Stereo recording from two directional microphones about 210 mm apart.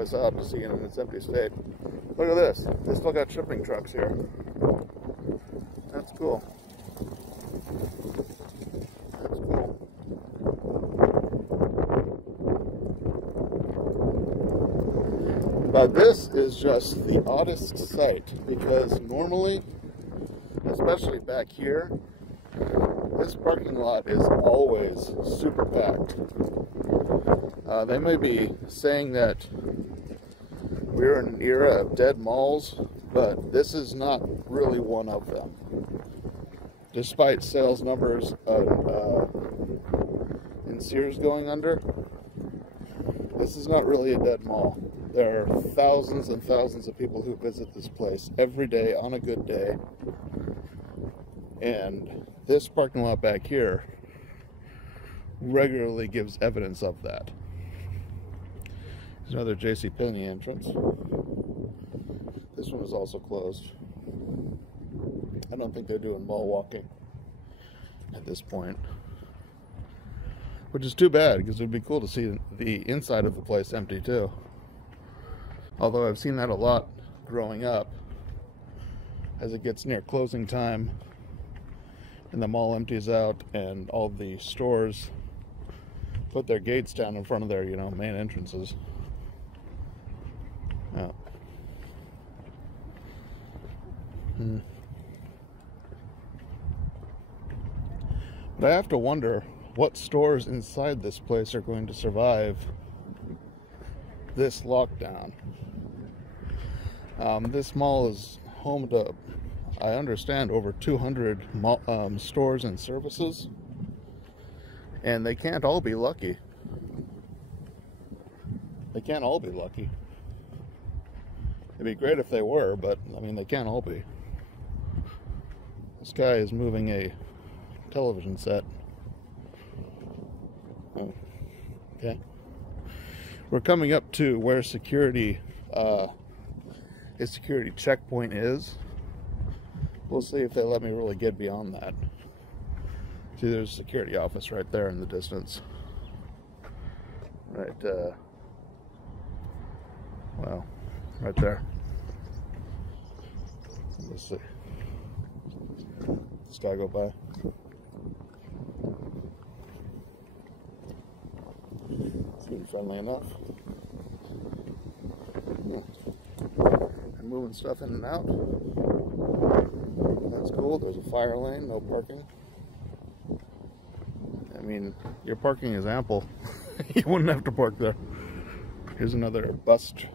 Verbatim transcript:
It's out to see it in its empty state. Look at this. They still got shipping trucks here. That's cool. That's cool. But this is just the oddest sight, because normally, especially back here, this parking lot is always super packed. Uh, they may be saying that we're in an era of dead malls, but this is not really one of them. Despite sales numbers of, uh, in Sears going under, this is not really a dead mall. There are thousands and thousands of people who visit this place every day on a good day. And this parking lot back here regularly gives evidence of that. There's another JCPenney entrance. This one is also closed. I don't think they're doing mall walking at this point, which is too bad, because it would be cool to see the inside of the place empty too. Although I've seen that a lot growing up. As it gets near closing time and the mall empties out and all the stores put their gates down in front of their, you know, main entrances. Yeah. Hmm. But I have to wonder what stores inside this place are going to survive this lockdown. Um, this mall is home to, I understand, over two hundred mall, um, stores and services, and they can't all be lucky. They can't all be lucky. It'd be great if they were, but I mean, they can't all be. This guy is moving a television set. Oh, okay. We're coming up to where security, uh, a security checkpoint is. We'll see if they let me really get beyond that. See, there's a security office right there in the distance. Right, uh, well, right there. Let's see. This guy go by. Seems friendly enough. I'm moving stuff in and out. That's cool. There's a fire lane, no parking. I mean, your parking is ample. You wouldn't have to park there. Here's another bus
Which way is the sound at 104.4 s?
25° left (ahead or behind).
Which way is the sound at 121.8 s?
40° left (ahead or behind).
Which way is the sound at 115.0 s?
15° left (ahead or behind).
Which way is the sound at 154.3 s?
35° left (ahead or behind).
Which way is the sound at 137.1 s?
20° left (ahead or behind).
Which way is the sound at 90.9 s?
25° left (ahead or behind).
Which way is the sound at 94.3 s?
25° left (ahead or behind).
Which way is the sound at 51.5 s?
40° left (ahead or behind).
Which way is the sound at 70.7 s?
25° left (ahead or behind).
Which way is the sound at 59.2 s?
30° left (ahead or behind).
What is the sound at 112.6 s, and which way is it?
Speech, 35° left (ahead or behind).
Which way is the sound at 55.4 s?
35° left (ahead or behind).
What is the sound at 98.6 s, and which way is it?
Speech, 30° left (ahead or behind).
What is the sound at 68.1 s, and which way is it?
Speech, 20° left (ahead or behind).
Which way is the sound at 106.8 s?
30° left (ahead or behind).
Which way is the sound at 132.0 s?
35° left (ahead or behind).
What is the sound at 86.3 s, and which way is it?
Speech, 30° left (ahead or behind).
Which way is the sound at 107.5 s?
30° left (ahead or behind).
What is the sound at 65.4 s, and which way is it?
Speech, 30° left (ahead or behind).